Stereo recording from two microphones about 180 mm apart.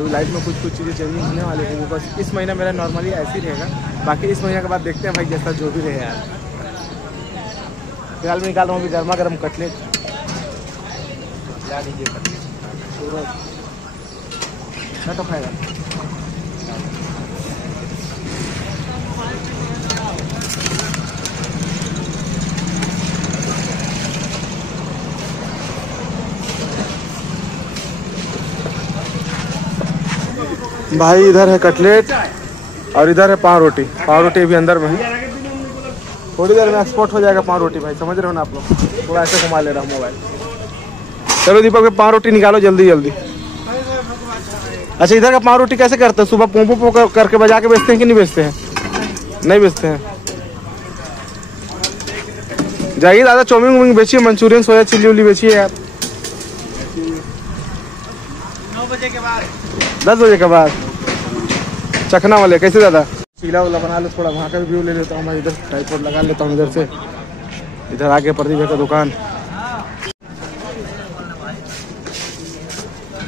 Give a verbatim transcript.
Life में कुछ कुछ चीज़ें चेंजिंग होने वाली है। बस इस महीना मेरा नॉर्मली ऐसे ही रहेगा, बाकी इस महीने के बाद देखते हैं भाई जैसा जो भी रहे यार। फिलहाल मैं निकाल रहा हूँ अभी गर्मा गर्म कटलेट। क्या लीजिए कटलेट क्या तो खाएगा। भाई इधर है कटलेट और इधर है पाव रोटी। पाव रोटी भी अंदर में है, थोड़ी देर में एक्सपोर्ट हो जाएगा पाव रोटी भाई, समझ रहे हो ना आप लोग। थोड़ा ऐसे घुमा ले रहा हूँ मोबाइल। चलो दीपक पाव रोटी निकालो जल्दी जल्दी। अच्छा इधर का पाव रोटी कैसे करते हैं? सुबह पोंपो पो करके बजा के बेचते हैं कि नहीं बेचते हैं? नहीं बेचते हैं। जाइए दादा चाउमीन वूमिन बेचिए, मंचूरियन सोया चिल्ली उल्ली बेचिए यार। नौ बजे के बाद दस बजे के बाद चखना वाले कैसे दादा? चीला वाला बना लो, थोड़ा वहाँ का व्यू ले लेता हूँ मैं। इधर ट्राइपॉड लगा लेता हूँ इधर से। इधर आगे प्रदीप का दुकान।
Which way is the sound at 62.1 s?
5° right (ahead or behind).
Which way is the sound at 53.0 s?
Centre (ahead or behind).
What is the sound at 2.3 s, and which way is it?
Speech, centre (ahead or behind).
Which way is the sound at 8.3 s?
5° right (ahead or behind).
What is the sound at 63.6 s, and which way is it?
A man's voice, 30° right (ahead or behind).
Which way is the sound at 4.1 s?
5° right (ahead or behind).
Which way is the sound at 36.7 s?
15° right (ahead or behind).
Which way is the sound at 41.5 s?
Centre (ahead or behind).